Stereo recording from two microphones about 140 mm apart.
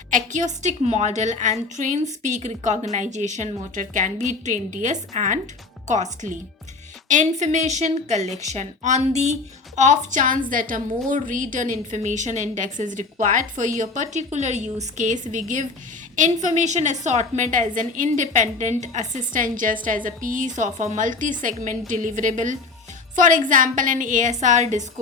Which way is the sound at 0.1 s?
65° right (ahead or behind).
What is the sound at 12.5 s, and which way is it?
A woman's voice, 60° right (ahead or behind).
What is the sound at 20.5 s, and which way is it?
A woman's voice, 60° right (ahead or behind).